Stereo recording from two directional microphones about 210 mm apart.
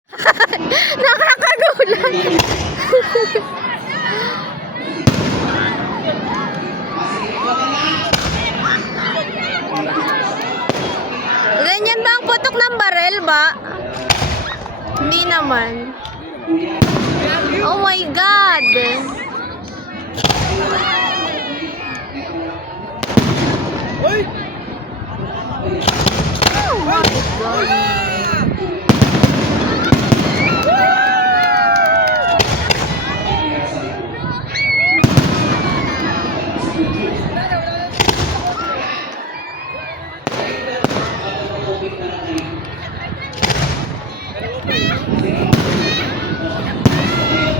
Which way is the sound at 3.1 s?
45° right (ahead or behind).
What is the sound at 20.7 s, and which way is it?
Run, 45° right (ahead or behind).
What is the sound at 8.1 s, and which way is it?
Fireworks, 35° left (ahead or behind).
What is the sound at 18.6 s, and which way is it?
Crowd, 45° right (ahead or behind).